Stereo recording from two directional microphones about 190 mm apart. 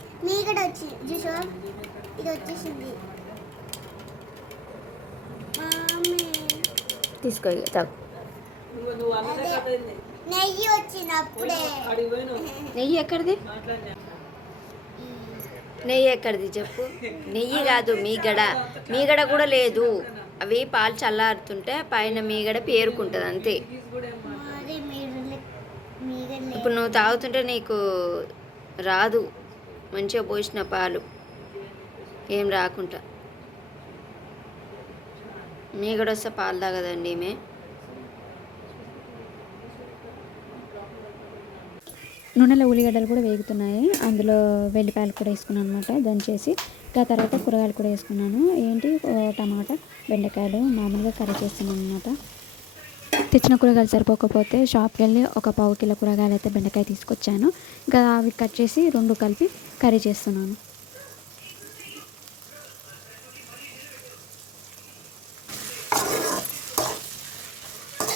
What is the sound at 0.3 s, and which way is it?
A child's voice, 15° left (ahead or behind).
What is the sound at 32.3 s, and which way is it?
A woman's voice, centre (ahead or behind).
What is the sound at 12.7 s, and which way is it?
A woman's voice, centre (ahead or behind).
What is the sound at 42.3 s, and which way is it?
Speech, 50° left (ahead or behind).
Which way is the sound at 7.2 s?
10° left (ahead or behind).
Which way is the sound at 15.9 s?
5° left (ahead or behind).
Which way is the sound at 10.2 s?
25° right (ahead or behind).